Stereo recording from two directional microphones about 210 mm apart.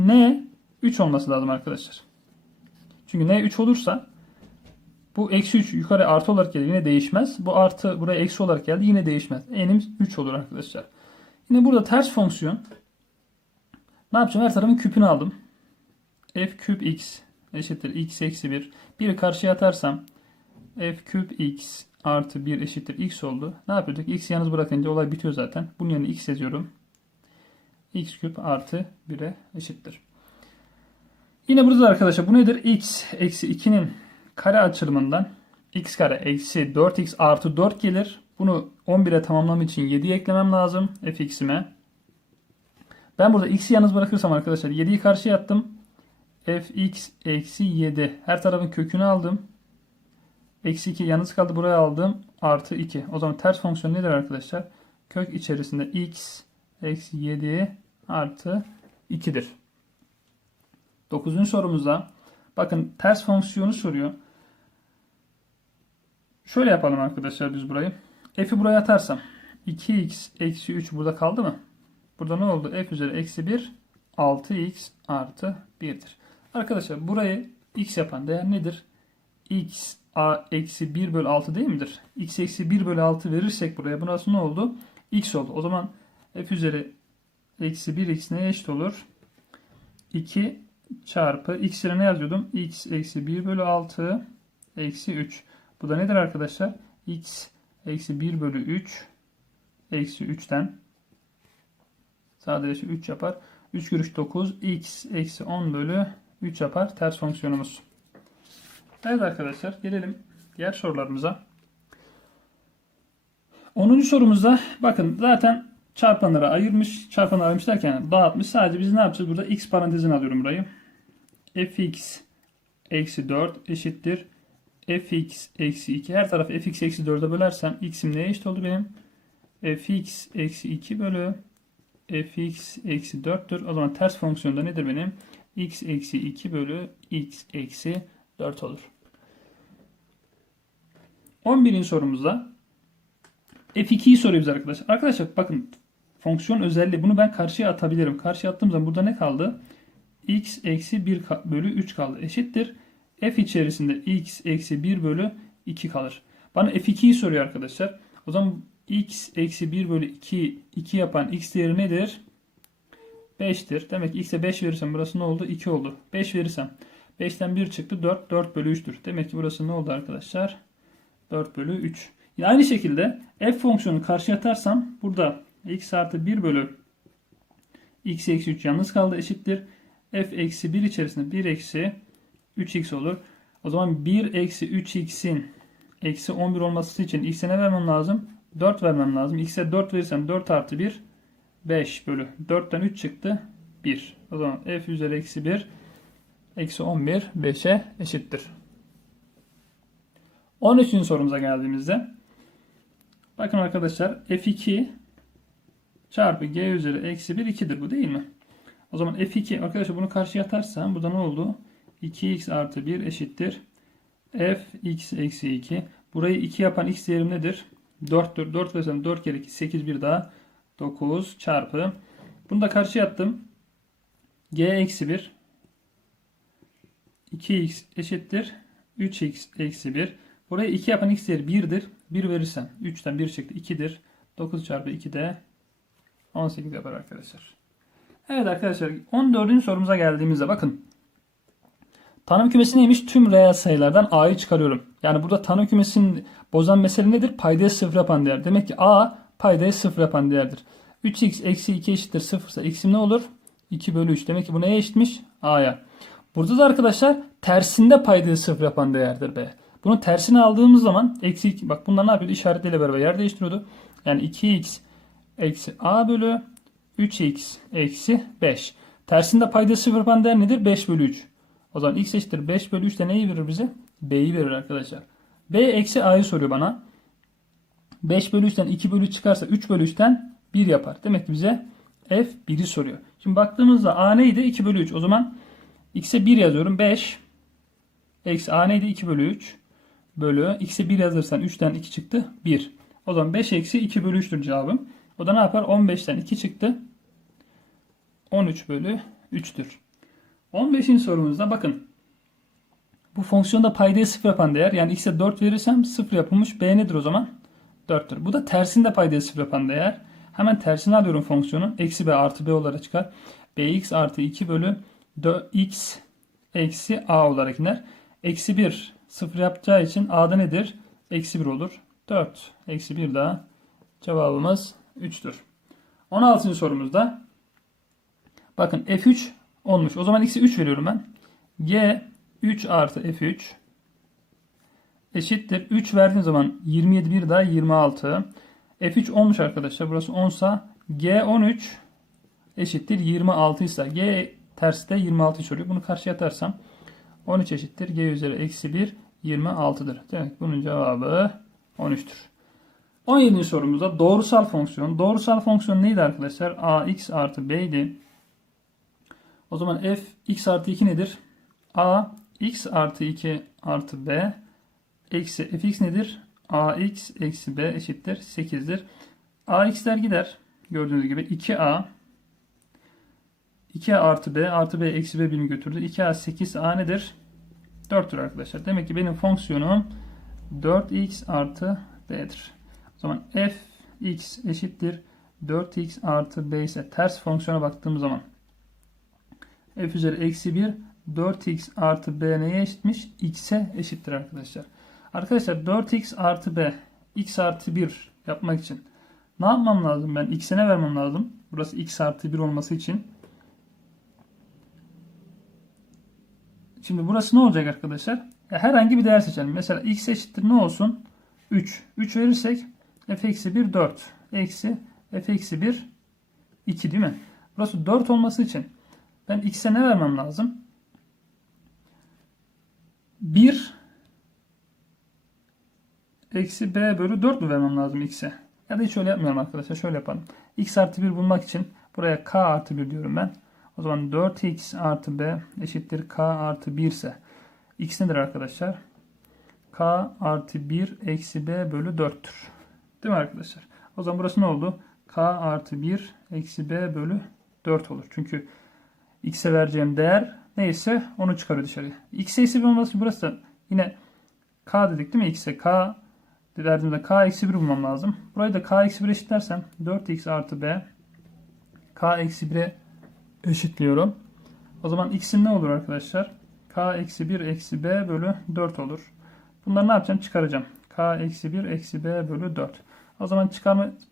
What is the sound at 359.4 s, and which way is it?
Speech, 25° left (ahead or behind).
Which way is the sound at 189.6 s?
30° left (ahead or behind).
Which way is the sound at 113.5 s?
30° left (ahead or behind).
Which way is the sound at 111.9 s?
15° left (ahead or behind).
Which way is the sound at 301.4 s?
30° left (ahead or behind).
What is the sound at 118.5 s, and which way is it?
Speech, 35° left (ahead or behind).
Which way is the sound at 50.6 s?
20° left (ahead or behind).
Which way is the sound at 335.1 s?
20° left (ahead or behind).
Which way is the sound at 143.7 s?
30° left (ahead or behind).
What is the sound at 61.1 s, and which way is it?
Speech, 20° left (ahead or behind).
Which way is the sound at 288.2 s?
25° left (ahead or behind).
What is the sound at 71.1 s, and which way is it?
Speech, 20° left (ahead or behind).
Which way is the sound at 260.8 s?
25° left (ahead or behind).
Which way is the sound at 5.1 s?
20° left (ahead or behind).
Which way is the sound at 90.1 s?
20° left (ahead or behind).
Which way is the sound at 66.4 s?
20° left (ahead or behind).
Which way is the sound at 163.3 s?
30° left (ahead or behind).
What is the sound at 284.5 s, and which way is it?
Speech, 25° left (ahead or behind).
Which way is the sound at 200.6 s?
25° left (ahead or behind).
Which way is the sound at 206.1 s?
25° left (ahead or behind).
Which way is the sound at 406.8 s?
15° left (ahead or behind).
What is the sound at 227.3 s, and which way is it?
Speech, 25° left (ahead or behind).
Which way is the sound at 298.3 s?
30° left (ahead or behind).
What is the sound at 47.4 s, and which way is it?
Speech, 20° left (ahead or behind).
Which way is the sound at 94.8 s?
20° left (ahead or behind).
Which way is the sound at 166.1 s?
30° left (ahead or behind).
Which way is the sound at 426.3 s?
15° left (ahead or behind).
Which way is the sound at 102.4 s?
20° left (ahead or behind).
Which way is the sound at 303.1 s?
30° left (ahead or behind).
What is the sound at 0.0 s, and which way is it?
Speech, 20° left (ahead or behind).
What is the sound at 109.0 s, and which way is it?
Speech, 10° left (ahead or behind).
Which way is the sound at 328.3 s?
20° left (ahead or behind).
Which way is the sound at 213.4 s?
30° left (ahead or behind).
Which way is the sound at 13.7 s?
20° left (ahead or behind).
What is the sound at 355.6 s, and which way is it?
Speech, 20° left (ahead or behind).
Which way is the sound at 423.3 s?
15° left (ahead or behind).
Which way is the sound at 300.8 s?
10° left (ahead or behind).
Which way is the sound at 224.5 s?
25° left (ahead or behind).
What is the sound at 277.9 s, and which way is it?
Speech, 20° left (ahead or behind).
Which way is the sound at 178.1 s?
30° left (ahead or behind).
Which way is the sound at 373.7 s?
20° left (ahead or behind).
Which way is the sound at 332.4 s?
25° left (ahead or behind).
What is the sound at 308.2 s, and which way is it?
Speech, 25° left (ahead or behind).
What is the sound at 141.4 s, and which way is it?
Speech, 30° left (ahead or behind).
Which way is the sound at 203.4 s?
25° left (ahead or behind).